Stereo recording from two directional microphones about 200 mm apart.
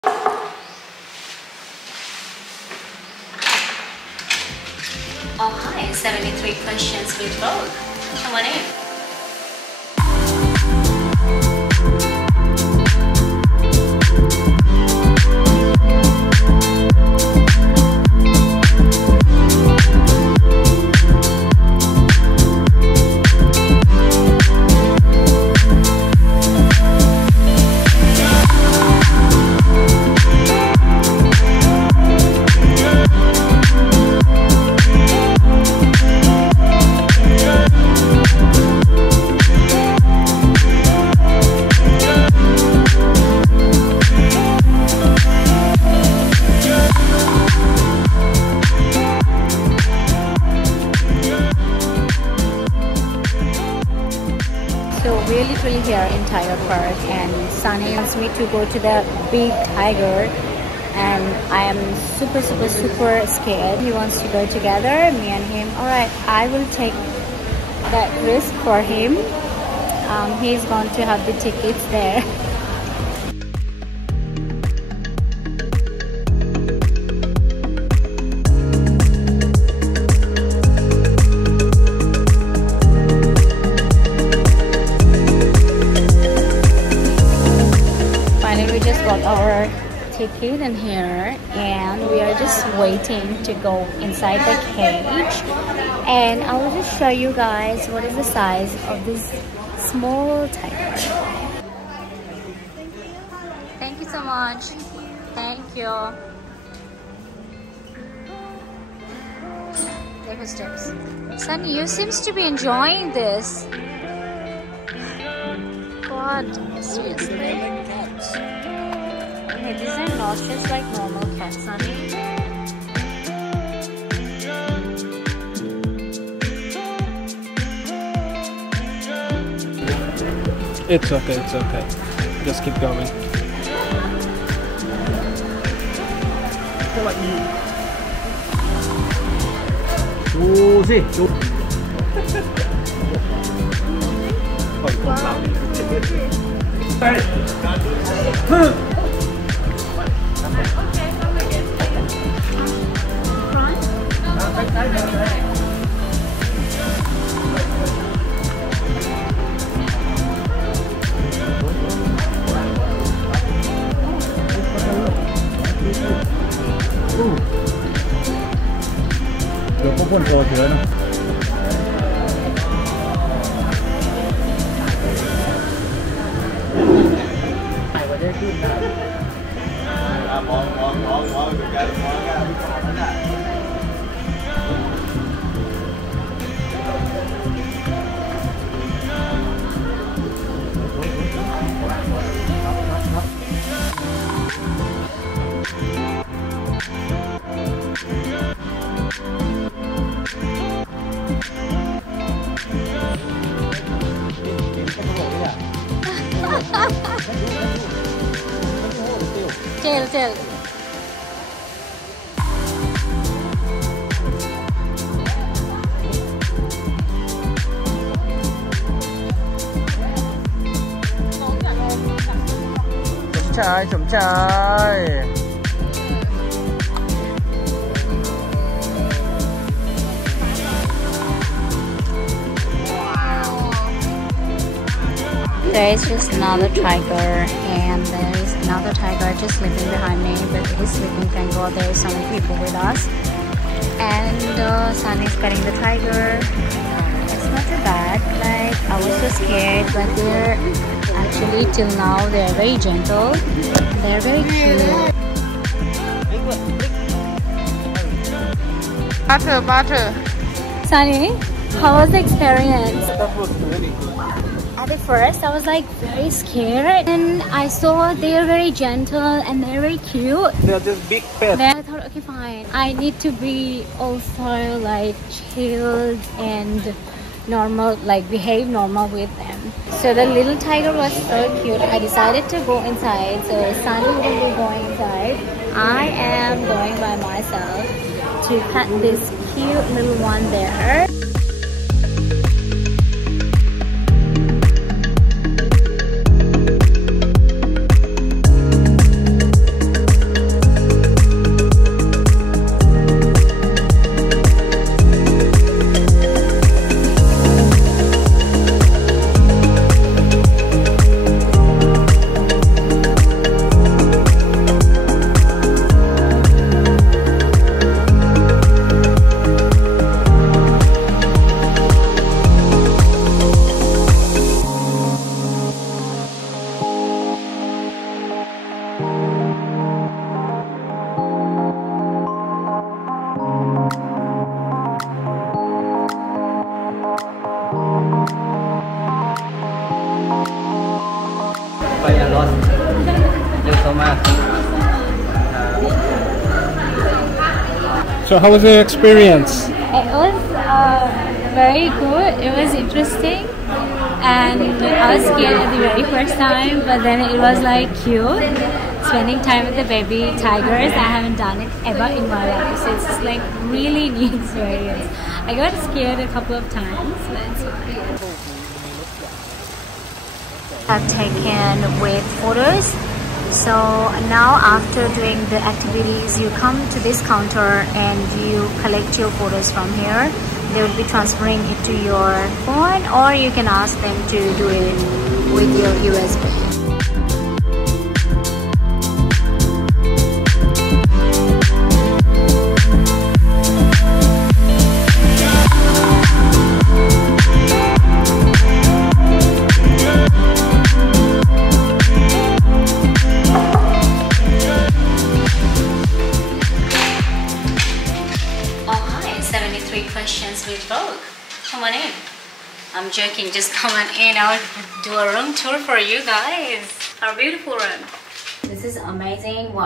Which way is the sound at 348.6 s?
10° left (ahead or behind).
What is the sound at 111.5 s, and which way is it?
A woman's voice, 15° right (ahead or behind).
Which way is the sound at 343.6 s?
5° right (ahead or behind).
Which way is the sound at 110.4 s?
5° left (ahead or behind).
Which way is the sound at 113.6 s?
Centre (ahead or behind).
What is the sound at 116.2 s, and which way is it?
Speech, 15° right (ahead or behind).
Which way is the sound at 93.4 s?
Centre (ahead or behind).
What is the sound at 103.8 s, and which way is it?
A woman's voice, 15° right (ahead or behind).